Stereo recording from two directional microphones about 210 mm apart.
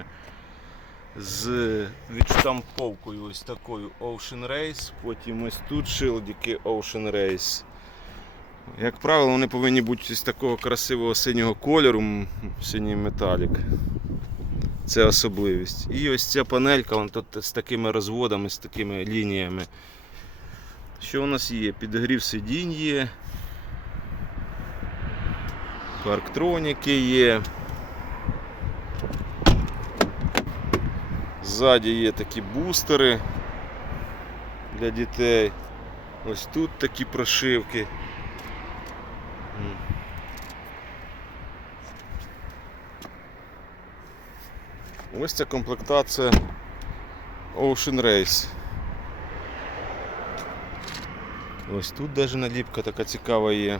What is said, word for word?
з відштамповкою ось такою Ocean Race, потім ось тут шилдики Ocean Race. Як правило, вони повинні бути з такого красивого синього кольору, синій металік. Це особливість. І ось ця панелька вон тут з такими розводами, з такими лініями. Що у нас є? Підігрів сидінь є, парктроніки є. Ззаді є такі бустери для дітей. Ось тут такі прошивки. Ось ця комплектація Ocean Race. Ось тут навіть наліпка така цікава є.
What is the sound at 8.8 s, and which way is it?
Speech, 20° left (ahead or behind).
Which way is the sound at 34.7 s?
5° left (ahead or behind).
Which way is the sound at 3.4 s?
Centre (ahead or behind).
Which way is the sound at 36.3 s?
Centre (ahead or behind).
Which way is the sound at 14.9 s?
10° left (ahead or behind).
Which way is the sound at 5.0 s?
15° right (ahead or behind).